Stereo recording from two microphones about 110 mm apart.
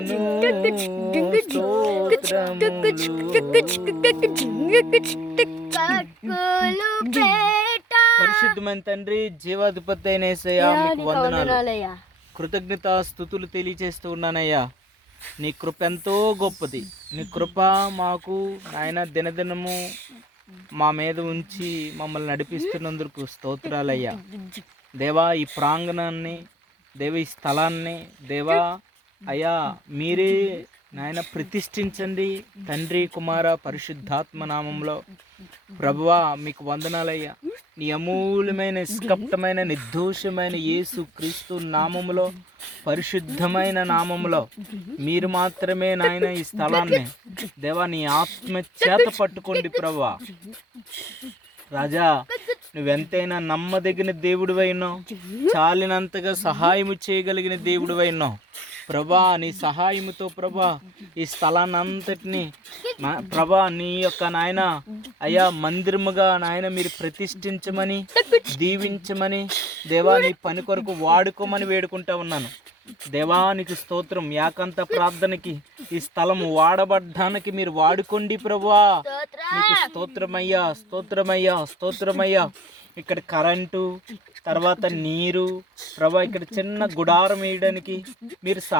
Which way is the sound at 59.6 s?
45° right (ahead or behind).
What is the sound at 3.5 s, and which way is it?
Speech, 10° left (ahead or behind).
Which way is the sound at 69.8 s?
40° right (ahead or behind).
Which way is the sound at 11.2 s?
90° left.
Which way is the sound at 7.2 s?
25° left (ahead or behind).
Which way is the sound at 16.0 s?
25° right (ahead or behind).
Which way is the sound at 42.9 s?
20° right (ahead or behind).